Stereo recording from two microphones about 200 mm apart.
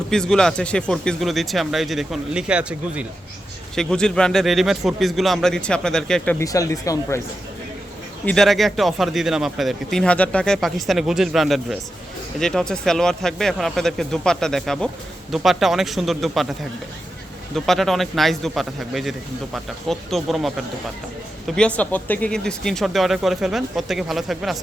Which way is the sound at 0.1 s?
5° left (ahead or behind).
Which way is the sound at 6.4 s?
15° left (ahead or behind).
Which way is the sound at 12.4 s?
Centre (ahead or behind).